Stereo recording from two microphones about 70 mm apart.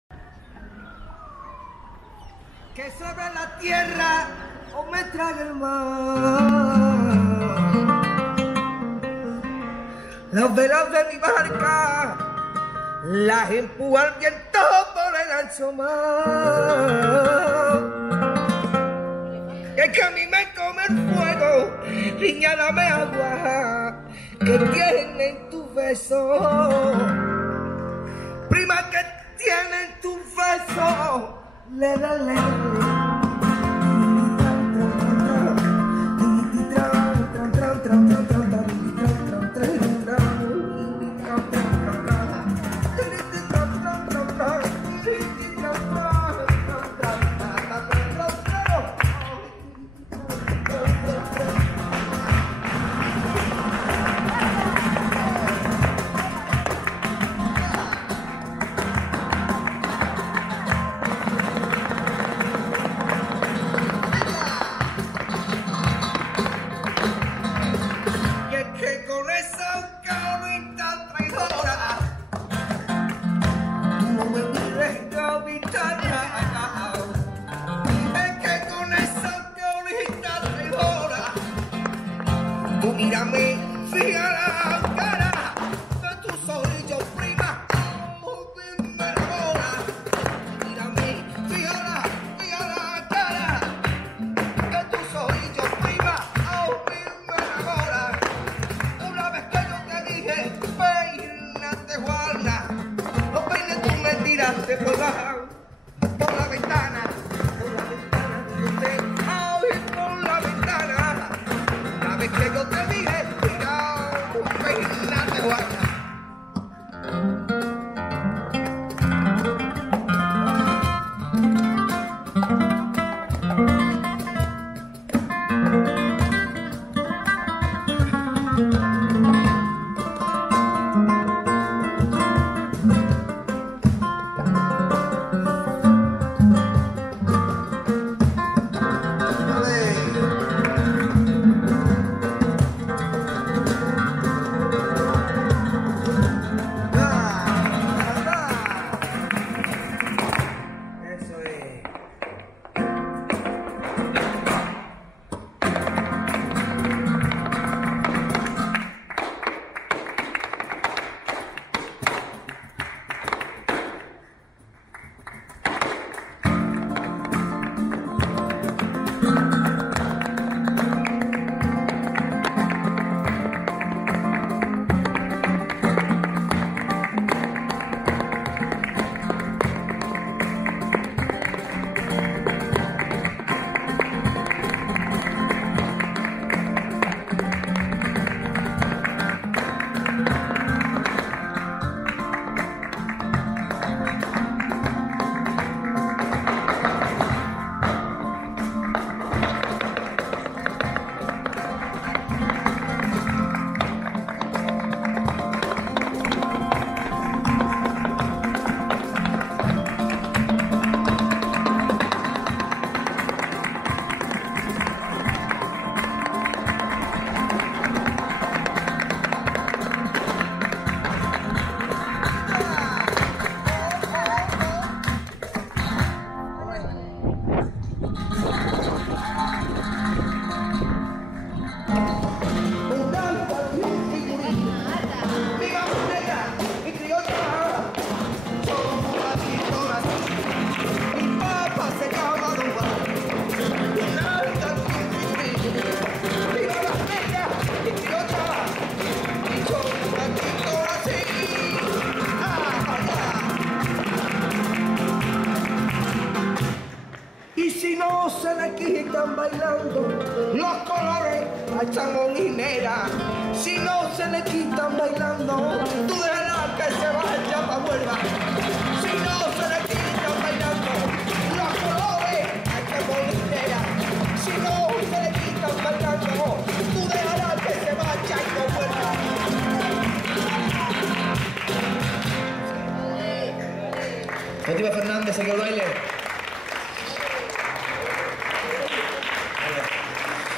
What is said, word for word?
Que sobre la tierra o me trague el mar. Las velas de mi barca las empuja el viento por el ancho mar. Es que a mí me come el fuego, niña, dame agua que tienen tus besos. Prima, que tienen tus besos. Le, le, le, le. Mírame, fija la cara de tus ojillos, prima, oh, me rola. Mírame, fija la, fija la cara de tus ojillos, prima, oh, me rola. Una vez que yo te dije, peínate, Juana, no peines tus mentiras, te por la, por la ventana, por la ventana, yo te, oh, por la ventana. Una vez que yo te se le quitan bailando los colores a chamoninera. Si no se le quitan bailando, tú déjala que se vaya pa' vuelva. Si no se le quitan bailando los colores a chamoninera. Si no se le quitan bailando, tú déjala que se vaya y no vuelva. Fátima Fernández, señor baile.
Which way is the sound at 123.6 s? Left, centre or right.
Centre.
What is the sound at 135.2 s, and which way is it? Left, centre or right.
Music, right.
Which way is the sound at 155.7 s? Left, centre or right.
Right.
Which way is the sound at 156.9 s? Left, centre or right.
Right.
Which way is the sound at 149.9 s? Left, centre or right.
Right.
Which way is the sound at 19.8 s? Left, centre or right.
Centre.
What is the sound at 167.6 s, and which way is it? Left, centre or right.
Music, right.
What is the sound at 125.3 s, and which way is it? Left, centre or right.
Music, centre.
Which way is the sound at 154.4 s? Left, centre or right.
Right.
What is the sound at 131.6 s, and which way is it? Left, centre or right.
Music, centre.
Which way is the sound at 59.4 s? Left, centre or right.
Centre.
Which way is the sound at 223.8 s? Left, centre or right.
Centre.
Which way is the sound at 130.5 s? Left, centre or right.
Centre.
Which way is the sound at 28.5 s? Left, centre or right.
Centre.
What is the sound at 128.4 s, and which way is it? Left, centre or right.
Music, centre.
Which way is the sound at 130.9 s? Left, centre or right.
Right.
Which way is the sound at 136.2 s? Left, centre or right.
Centre.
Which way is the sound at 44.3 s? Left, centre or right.
Centre.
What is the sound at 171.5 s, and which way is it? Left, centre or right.
Music, centre.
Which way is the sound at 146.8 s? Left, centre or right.
Right.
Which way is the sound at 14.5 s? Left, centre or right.
Centre.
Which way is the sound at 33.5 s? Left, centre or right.
Centre.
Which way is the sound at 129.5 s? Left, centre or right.
Centre.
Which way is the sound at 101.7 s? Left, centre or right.
Centre.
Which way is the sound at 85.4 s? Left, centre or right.
Centre.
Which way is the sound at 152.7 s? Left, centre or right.
Right.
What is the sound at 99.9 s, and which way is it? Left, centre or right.
Music, right.